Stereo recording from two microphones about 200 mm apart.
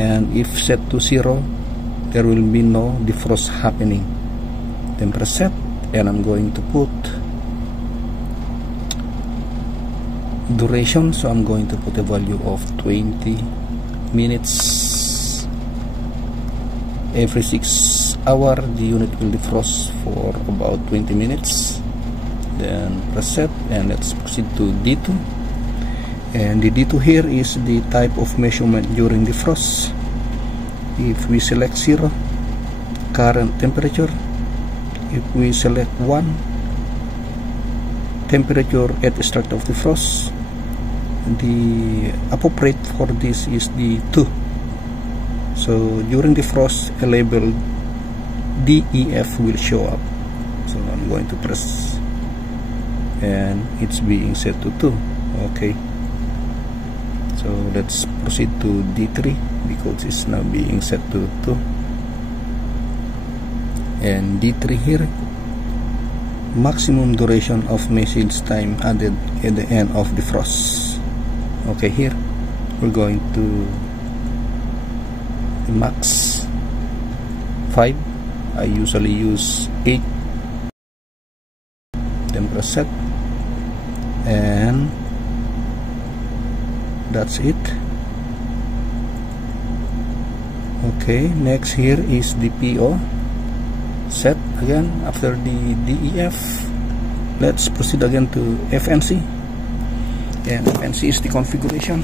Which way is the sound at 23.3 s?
20° left (ahead or behind).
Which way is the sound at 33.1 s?
15° left (ahead or behind).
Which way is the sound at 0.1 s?
20° left (ahead or behind).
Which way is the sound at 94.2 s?
20° left (ahead or behind).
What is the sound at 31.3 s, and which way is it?
Speech, 15° left (ahead or behind).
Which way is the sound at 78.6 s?
20° left (ahead or behind).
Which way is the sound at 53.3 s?
15° left (ahead or behind).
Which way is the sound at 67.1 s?
20° left (ahead or behind).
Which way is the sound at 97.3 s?
15° left (ahead or behind).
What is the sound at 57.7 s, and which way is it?
Speech, 20° left (ahead or behind).